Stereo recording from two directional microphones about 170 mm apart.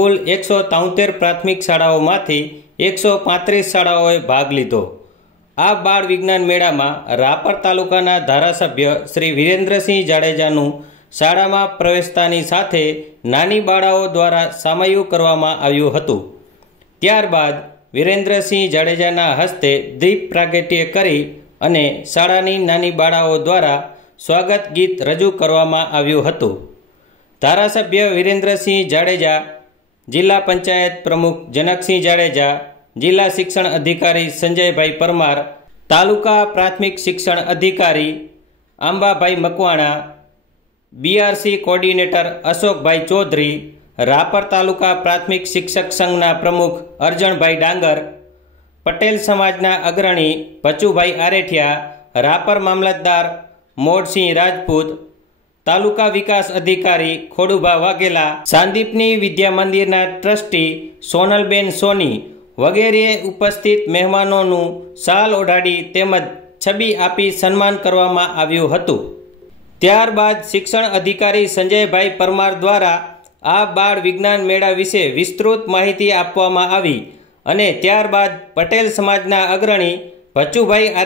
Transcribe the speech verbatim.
કુલ એકસો તોતેર પ્રાથમિક શાળાઓમાંથી એકસો પાંત્રીસ શાળાઓએ ભાગ લીધો। આ બાળ વિજ્ઞાન મેળામાં રાપર તાલુકાના ધારાસભ્ય શ્રી વિરેન્દ્રસિંહ જાડેજાનું શાળામાં પ્રવેશતાની સાથે નાની બાળાઓ દ્વારા સામયું કરવામાં આવ્યું હતું। ત્યારબાદ વિરેન્દ્રસિંહ જાડેજાના હસ્તે દીપ પ્રાગટ્ય કરી અને શાળાની નાની બાળાઓ દ્વારા સ્વાગત ગીત રજૂ કરવામાં આવ્યું હતું। ધારાસભ્ય વિરેન્દ્રસિંહ જાડેજા, જિલ્લા પંચાયત પ્રમુખ જનકસિંહ જાડેજા, જિલ્લા શિક્ષણ અધિકારી સંજયભાઈ પરમાર, તાલુકા પ્રાથમિક શિક્ષણ અધિકારી આંબાભાઈ મકવાણા, બીઆરસી કોર્ડિનેટર અશોકભાઈ ચૌધરી, રાપર તાલુકા પ્રાથમિક શિક્ષક સંઘના પ્રમુખ અરજણભાઈ ડાંગર, પટેલ સમાજના અગ્રણી ભચુભાઈ આરેઠિયા, રાપર મામલતદાર મોડસિંહ રાજપૂત, તાલુકા વિકાસ અધિકારી ખોડુભા વાઘેલા, સાંદીપની વિદ્યા મંદિરના ટ્રસ્ટી સોનલબેન સોની વગેરેએ ઉપસ્થિત મહેમાનોનું શાલ ઓઢાડી તેમજ છબી આપી સન્માન કરવામાં આવ્યું હતું। ત્યારબાદ શિક્ષણ અધિકારી સંજયભાઈ પરમાર દ્વારા આ બાળ વિજ્ઞાન મેળા વિશે વિસ્તૃત માહિતી આપવામાં આવી અને ત્યારબાદ પટેલ સમાજના અગ્રણી ભચુભાઈ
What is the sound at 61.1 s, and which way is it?
Speech, 40° left (ahead or behind).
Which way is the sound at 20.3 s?
45° left (ahead or behind).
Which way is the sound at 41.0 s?
45° left (ahead or behind).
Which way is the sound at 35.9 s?
35° left (ahead or behind).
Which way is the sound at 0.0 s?
45° left (ahead or behind).